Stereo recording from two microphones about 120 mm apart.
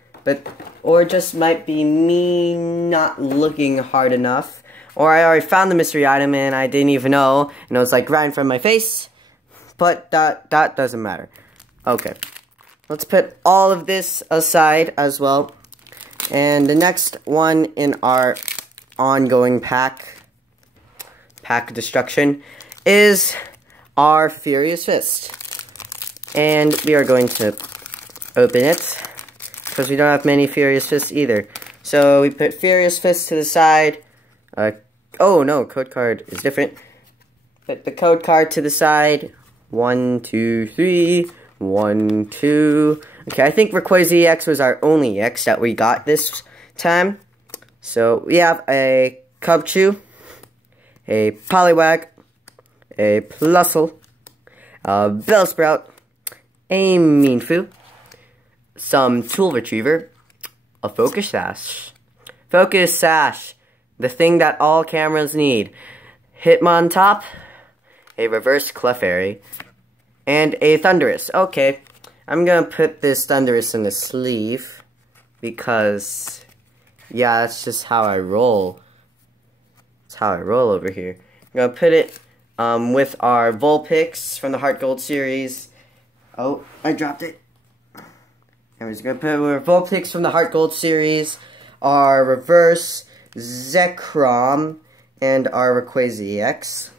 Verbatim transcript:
But, or it just might be me not looking hard enough. Or I already found the mystery item and I didn't even know. And it was like right in front of my face. But that, that doesn't matter. Okay. Let's put all of this aside as well. And the next one in our ongoing pack, pack destruction, is our Furious Fist. And we are going to open it, because we don't have many Furious Fists either. So we put Furious Fist to the side. Uh, oh no, code card is different. Put the code card to the side. One, two, three. One, two. Okay, I think Rayquaza E X was our only E X that we got this time. So we have a Cubchoo, a Poliwag, a Plusle, a Bellsprout, a Mienfoo, some Tool Retriever, a Focus Sash. Focus Sash, the thing that all cameras need. Hitmontop, a Reverse Clefairy, and a Thundurus. Okay, I'm gonna put this Thundurus in the sleeve, because, yeah, that's just how I roll. That's how I roll over here. I'm gonna put it um, with our Vulpix from the Heart Gold series. Oh, I dropped it. I'm just gonna put it with our Vulpix from the Heart Gold series, our Reverse Zekrom, and our Rayquaza E X.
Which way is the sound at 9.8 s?
30° left (ahead or behind).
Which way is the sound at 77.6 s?
35° right (ahead or behind).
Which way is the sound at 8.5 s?
50° right (ahead or behind).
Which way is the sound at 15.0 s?
30° right (ahead or behind).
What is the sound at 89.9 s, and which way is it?
Speech, 35° right (ahead or behind).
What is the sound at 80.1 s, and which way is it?
Speech, 25° right (ahead or behind).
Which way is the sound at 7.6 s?
15° right (ahead or behind).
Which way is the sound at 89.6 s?
15° right (ahead or behind).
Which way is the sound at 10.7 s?
20° right (ahead or behind).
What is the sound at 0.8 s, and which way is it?
Speech, 60° left (ahead or behind).